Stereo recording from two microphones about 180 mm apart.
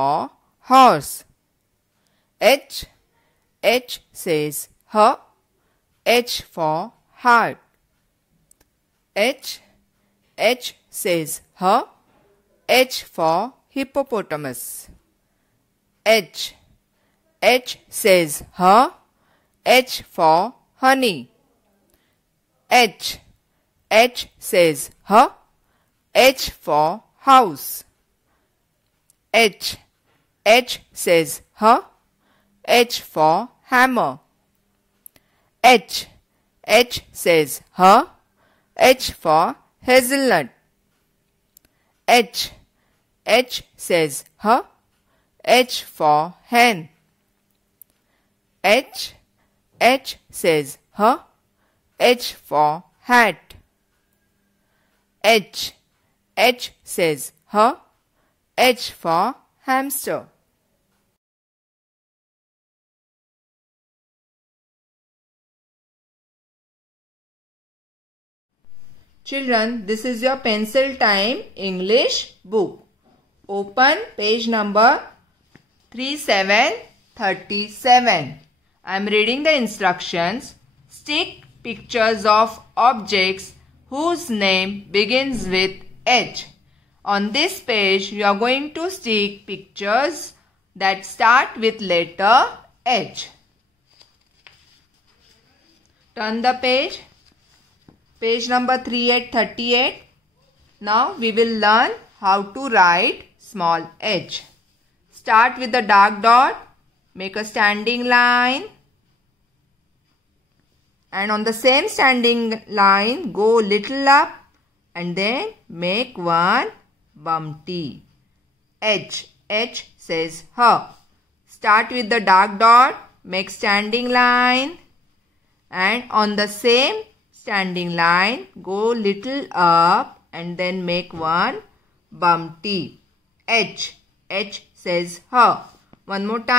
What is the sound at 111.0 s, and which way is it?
A woman's voice, 20° right (ahead or behind).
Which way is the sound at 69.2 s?
20° right (ahead or behind).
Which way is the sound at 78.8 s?
5° right (ahead or behind).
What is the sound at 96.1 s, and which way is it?
A woman's voice, 10° right (ahead or behind).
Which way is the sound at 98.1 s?
20° right (ahead or behind).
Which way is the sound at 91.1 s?
10° right (ahead or behind).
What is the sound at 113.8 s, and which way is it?
A woman's voice, 15° right (ahead or behind).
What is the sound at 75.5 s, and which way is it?
Speech, 5° right (ahead or behind).